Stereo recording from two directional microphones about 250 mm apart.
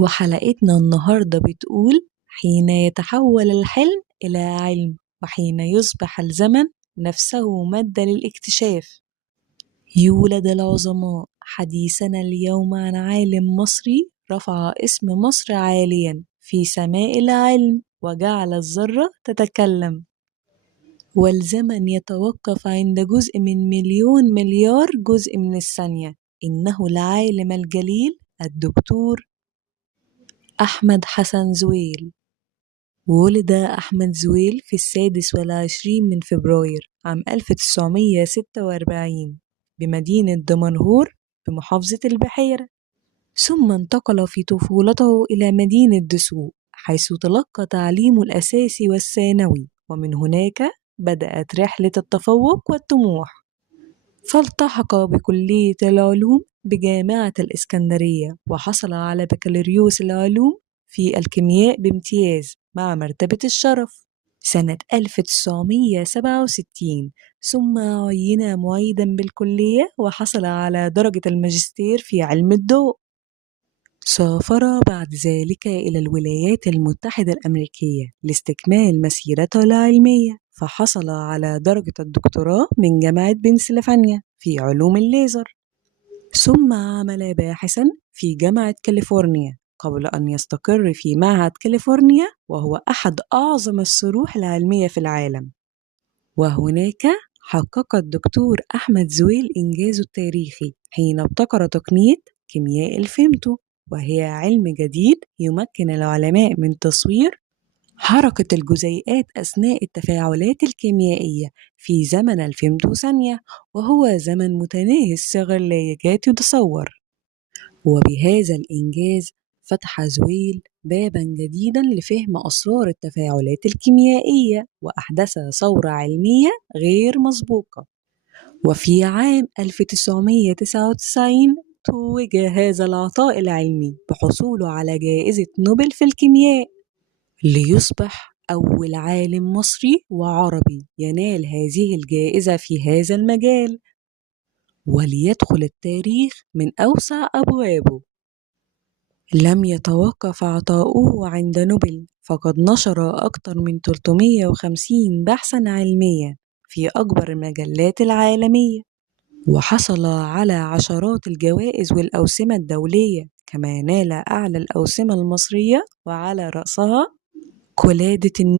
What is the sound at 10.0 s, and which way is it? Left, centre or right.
Speech, right.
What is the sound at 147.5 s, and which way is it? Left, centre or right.
Speech, right.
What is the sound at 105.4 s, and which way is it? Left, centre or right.
Speech, right.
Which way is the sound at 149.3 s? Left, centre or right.
Right.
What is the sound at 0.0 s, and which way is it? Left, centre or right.
Speech, right.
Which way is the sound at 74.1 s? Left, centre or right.
Right.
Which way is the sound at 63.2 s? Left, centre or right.
Right.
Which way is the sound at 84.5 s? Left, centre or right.
Right.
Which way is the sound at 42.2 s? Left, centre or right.
Right.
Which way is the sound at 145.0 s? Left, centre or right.
Right.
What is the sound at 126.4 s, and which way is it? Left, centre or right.
Speech, right.